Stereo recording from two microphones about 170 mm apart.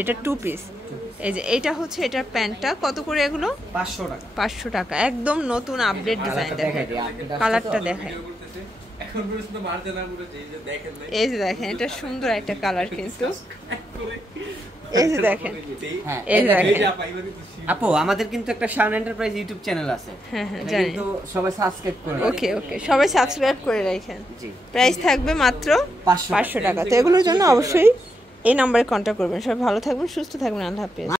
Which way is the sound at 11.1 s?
Centre (ahead or behind).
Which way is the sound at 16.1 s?
10° right (ahead or behind).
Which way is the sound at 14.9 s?
20° right (ahead or behind).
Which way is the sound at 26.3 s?
10° right (ahead or behind).